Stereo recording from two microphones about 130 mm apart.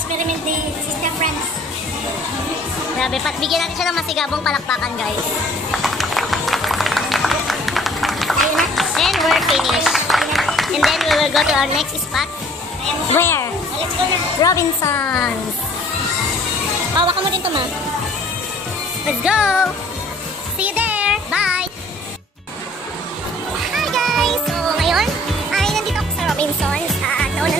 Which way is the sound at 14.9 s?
5° left (ahead or behind).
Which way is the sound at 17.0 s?
40° right (ahead or behind).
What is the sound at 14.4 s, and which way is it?
Speech, 25° left (ahead or behind).